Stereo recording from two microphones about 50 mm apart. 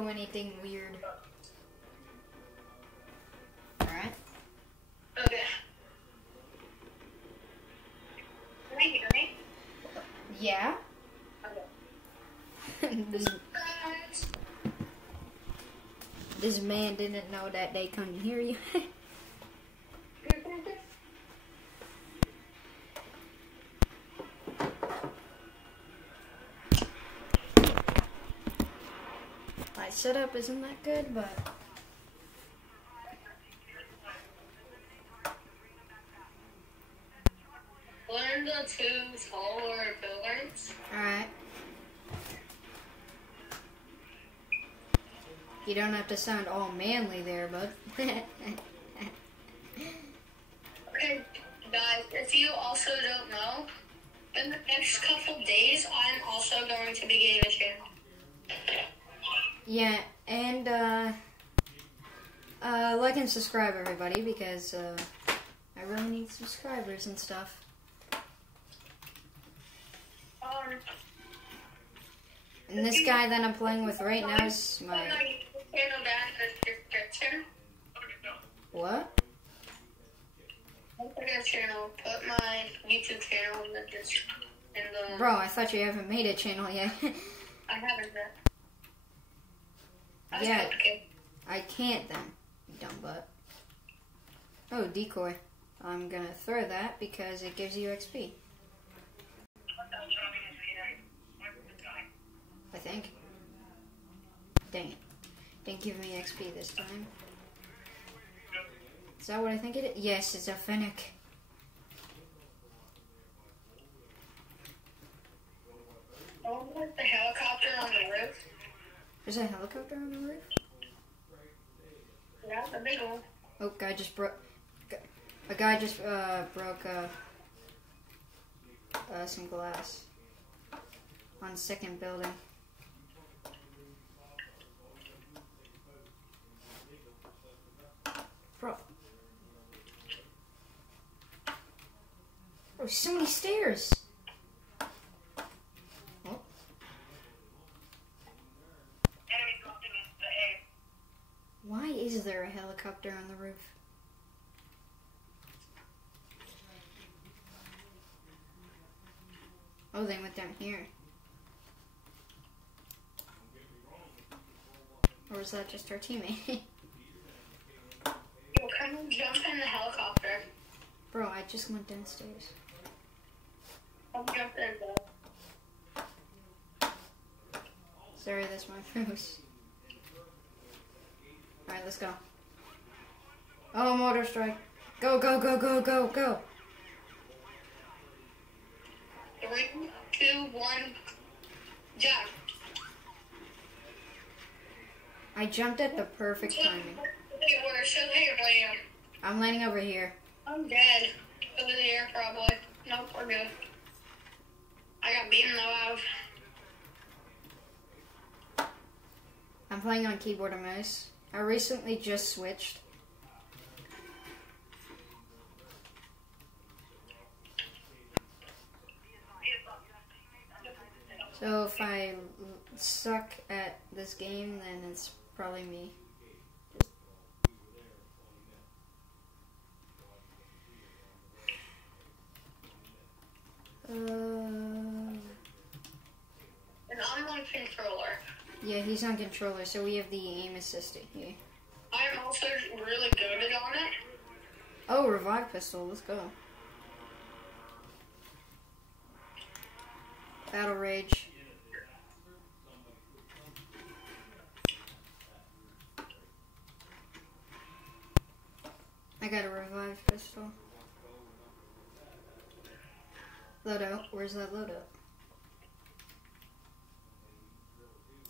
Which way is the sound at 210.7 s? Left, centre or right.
Right.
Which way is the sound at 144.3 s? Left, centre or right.
Centre.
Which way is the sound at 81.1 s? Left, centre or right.
Centre.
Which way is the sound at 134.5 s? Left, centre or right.
Centre.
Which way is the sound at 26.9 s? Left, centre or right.
Centre.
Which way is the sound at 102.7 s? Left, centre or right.
Right.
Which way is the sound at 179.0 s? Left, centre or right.
Centre.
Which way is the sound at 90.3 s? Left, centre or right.
Centre.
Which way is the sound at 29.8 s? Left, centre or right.
Right.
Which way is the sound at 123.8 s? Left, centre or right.
Right.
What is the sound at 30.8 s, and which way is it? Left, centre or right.
Speech, centre.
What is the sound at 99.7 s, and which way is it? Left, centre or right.
Telephone, centre.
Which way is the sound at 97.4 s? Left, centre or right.
Centre.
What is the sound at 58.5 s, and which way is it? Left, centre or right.
Dishes, centre.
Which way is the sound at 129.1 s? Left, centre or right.
Right.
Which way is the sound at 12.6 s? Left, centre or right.
Right.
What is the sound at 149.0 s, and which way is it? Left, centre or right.
Telephone, centre.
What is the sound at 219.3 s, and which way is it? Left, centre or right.
Telephone, centre.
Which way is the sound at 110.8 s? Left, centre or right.
Centre.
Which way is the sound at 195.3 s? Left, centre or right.
Centre.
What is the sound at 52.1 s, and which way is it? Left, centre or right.
A woman's voice, centre.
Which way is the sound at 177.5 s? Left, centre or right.
Centre.